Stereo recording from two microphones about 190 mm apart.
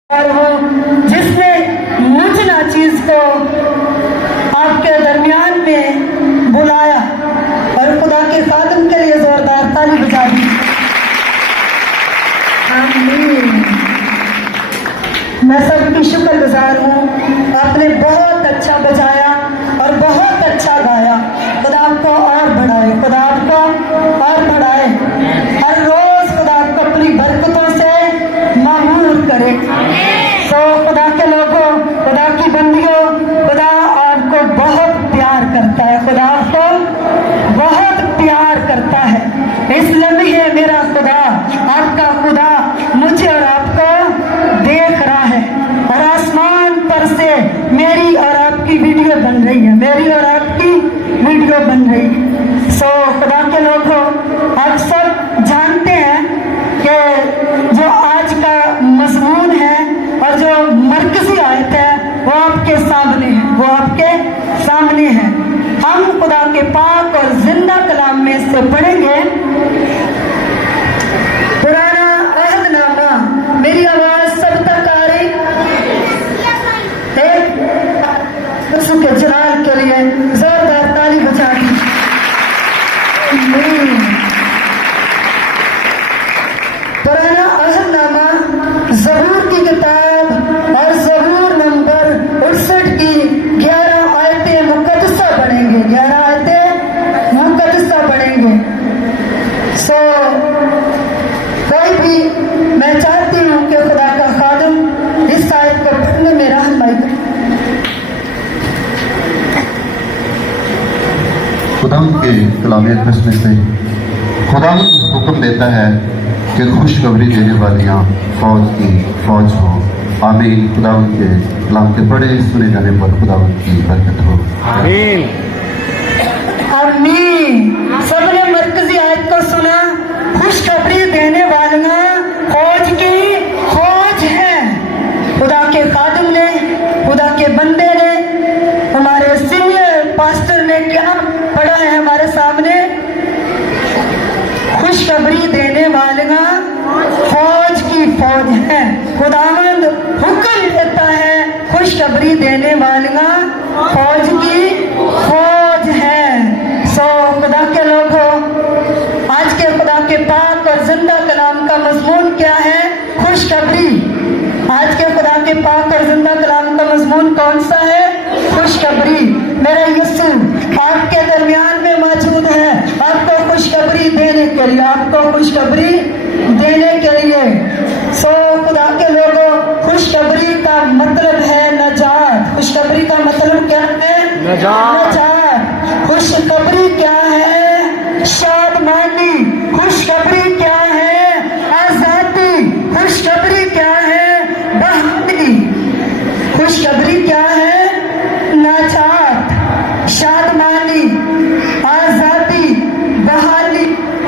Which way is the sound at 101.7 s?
45° left (ahead or behind).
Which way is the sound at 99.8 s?
40° left (ahead or behind).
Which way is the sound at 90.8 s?
40° left (ahead or behind).